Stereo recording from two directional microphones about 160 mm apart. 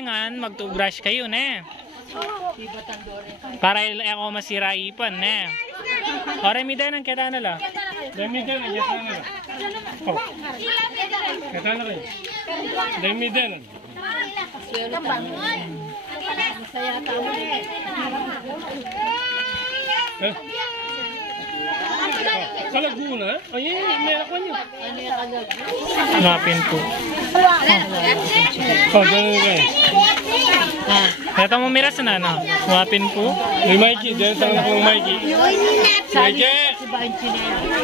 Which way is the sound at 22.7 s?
85° right.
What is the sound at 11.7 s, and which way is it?
Speech, 90° right.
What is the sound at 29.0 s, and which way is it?
Speech, 50° right (ahead or behind).